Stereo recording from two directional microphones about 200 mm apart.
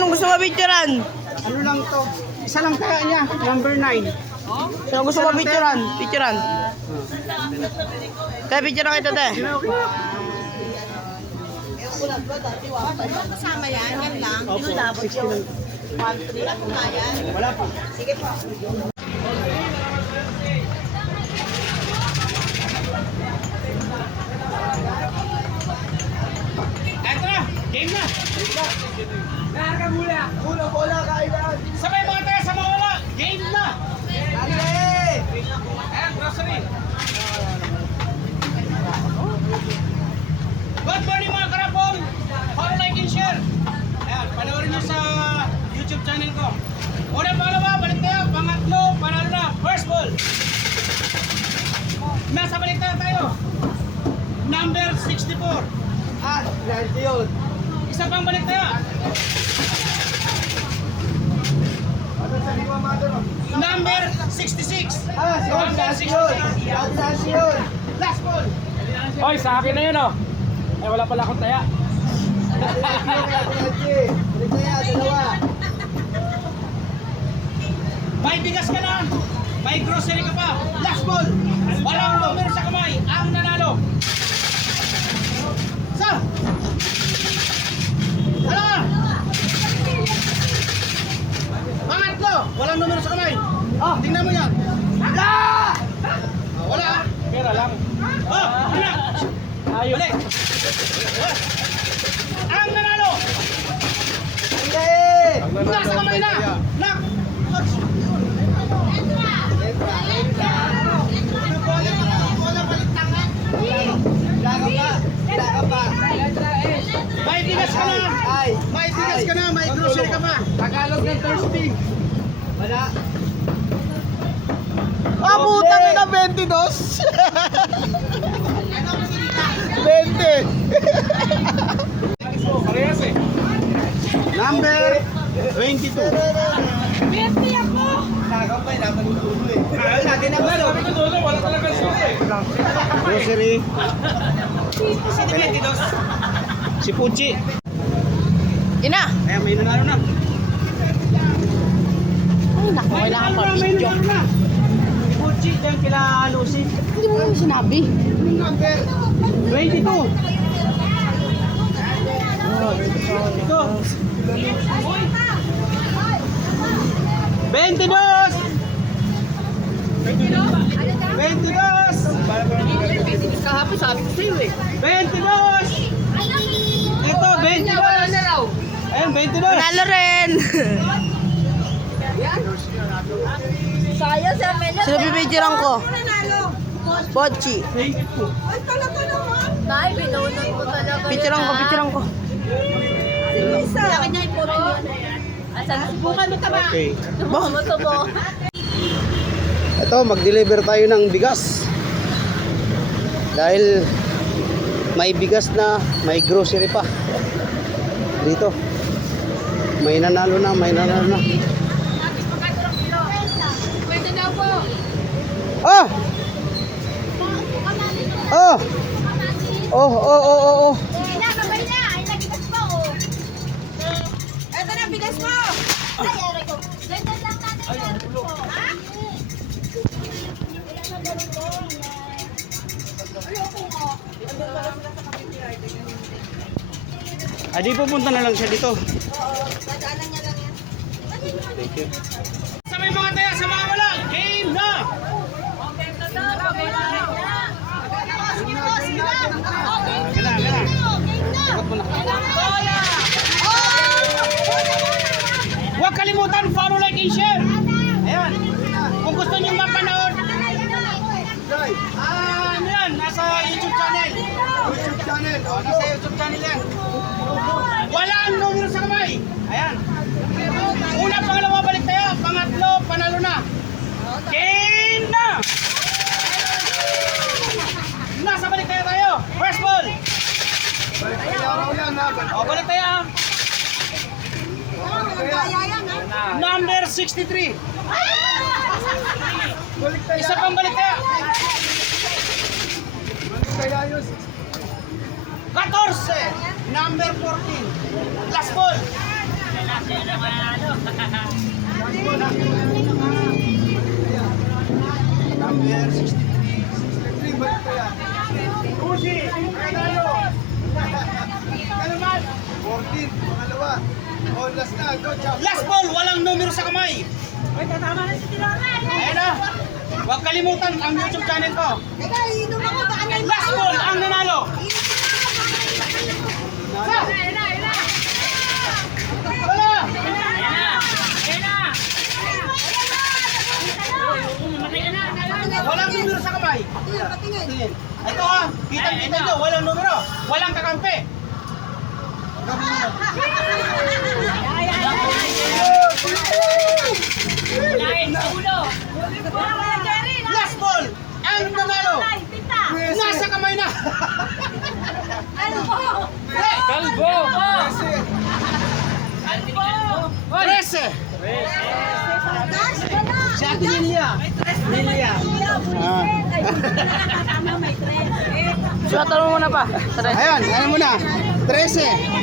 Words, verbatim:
Anong gusto mabituran? Ano lang to? Isa lang kaya niya, number nine. Sino gusto mabituran? Picturan. Kaya picturan kita, te. Kasama yan, yan lang. Dinudabot yung one three. Ano nga yan? Wala pa. Sige po. Eto na! Game na! Naka mula! Mula bola kailan! Sabay mga tayo sa mawala! Game na! Dali! Ayan, grocery! Good morning mga karapong! Follow, like, and share! Ayan, panoorin nyo sa YouTube channel ko. Una, pangalawa, balik tayo. Pangatlo, panalo na. First ball! Nasa balik tayo tayo. Number sixty-four. Ah, ganito yun. Isa pang balik tayo. Number sixty-six. Ah, number sixty-six. Last ball. Oy, sa akin na yun oh. Eh, wala pala akong taya. May bigas ka na. May grocery ka pa. Last ball. Walang number sa kamay. Ang nanalo. Sa! Hala! Pangatlo. Walang numero sa kamay. Oh, tingnan mo yan. Wala! Wala. Pera lang. Oh, wala. Ayun. Balik. Ang nanalo. Nasa kamay na. Nak. May bigas ka na. May bigas ka na. May grocery ka pa. Tagalog ng thirsty. Wala. Ah, putang ina, twenty-dos. twenty. Parehas eh. Number twenty-two. twenty ako. Nagambay, dapat tulo eh. Lagi na ba? Sabi ko tulo, wala talaga sulo eh. Grocery. Si twenty-dos. Si Puchi. Ina. Ay, may nanalo na. Ay, naku, kailangan pa video. Si Puchi, dyan kila Lucy. Hindi mo yung sinabi. Number twenty-two. Ito. twenty-dos. twenty-dos. Kahapon sabi ko sa'yo eh. twenty-dos. Ito, twenty-dos. Ayan, twenty-dos. Panalo rin. Sayang sa menyo. Sino bibidyoran ko? Pochi. twenty-two. Ay, talaga naman. Nay, binunod ko talaga. Picturean ko, picturean ko. Lisa. Kanya ipuro. Subukan mo taba. Okay. Subukan mo tubo. Ito, mag-deliver tayo ng bigas. Dahil may bigas na, may grocery pa. Dito. May nanalo na, may nanalo na. Pwede na po. Ah! Ah! Oh, oh, oh, oh, oh. Ah, di pupunta na lang siya dito. Oo, dadaanan niya lang yan. Thank you. Sa may mga tayo, sa mga wala, game na! Okay na na, okay na na. Sige na, sige na. Okay na, game na. Bola! Huwag kalimutan, follow, like, and share. Ayan. Kung gusto nyo mapanood, ah, ano yan, nasa YouTube channel. YouTube channel. Oh, nasa YouTube channel yan. Wala ang numero sa kamay. Ayan. Una, pangalawa, balik tayo. Pangatlo, panalo na. Game na! Nasa balik tayo tayo. First ball. Balik tayo. O, balik tayo. Number sixty-three. Isa pang balik tayo. fourteen. Number fourteen. Last ball. Number sixty-three. sixty-three balik tayo. Uzi. Kalaman. fourteen. Pangalawa. Oh, last na. Go, champ. Last ball. Walang numero sa kamay. Ay, tatama na si Tinora. Ayan na. Huwag kalimutan ang YouTube channel ko. Last ball. Ang nanalo. Wala! Wala! Walang numero sa kamay. Ito ha, kita-kita nyo, walang numero. Walang kakampi. Last ball! Ang nanalo! Nasa kamay na! Kalbo! Trese! Si Ate Lilia! Lilia! Suwatan mo muna pa! Ayan, ayan muna! Trese!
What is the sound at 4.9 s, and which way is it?
Speech, 15° left (ahead or behind).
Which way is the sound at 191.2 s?
Centre (ahead or behind).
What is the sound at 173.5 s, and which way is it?
Speech, 20° left (ahead or behind).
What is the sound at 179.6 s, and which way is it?
Speech, centre (ahead or behind).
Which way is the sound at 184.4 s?
5° right (ahead or behind).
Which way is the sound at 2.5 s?
15° left (ahead or behind).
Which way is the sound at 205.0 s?
5° left (ahead or behind).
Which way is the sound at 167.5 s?
25° left (ahead or behind).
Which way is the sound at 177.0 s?
30° left (ahead or behind).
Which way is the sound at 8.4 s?
Centre (ahead or behind).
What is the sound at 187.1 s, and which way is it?
Speech, 10° left (ahead or behind).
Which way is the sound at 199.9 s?
20° left (ahead or behind).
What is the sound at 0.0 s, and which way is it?
A man's voice, 10° left (ahead or behind).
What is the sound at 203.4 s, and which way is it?
Speech, centre (ahead or behind).